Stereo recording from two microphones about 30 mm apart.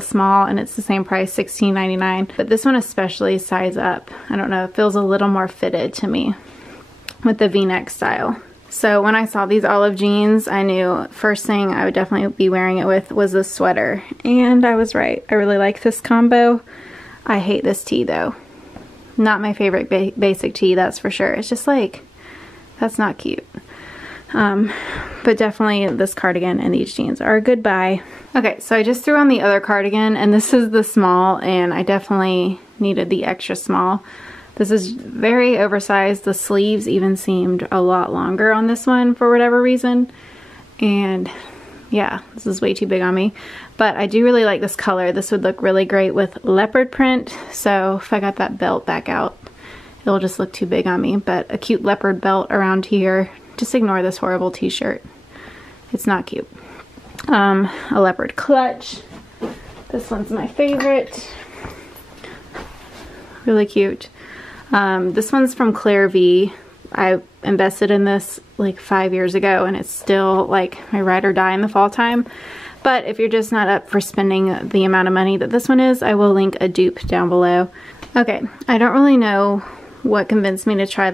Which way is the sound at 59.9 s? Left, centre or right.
Centre.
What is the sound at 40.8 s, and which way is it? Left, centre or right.
Speech, centre.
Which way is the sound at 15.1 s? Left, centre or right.
Centre.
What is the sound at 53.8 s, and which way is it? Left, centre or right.
Speech, centre.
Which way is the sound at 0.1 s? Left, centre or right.
Centre.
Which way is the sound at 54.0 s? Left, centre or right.
Centre.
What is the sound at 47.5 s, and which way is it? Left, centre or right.
Speech, centre.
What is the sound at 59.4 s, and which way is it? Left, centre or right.
Speech, centre.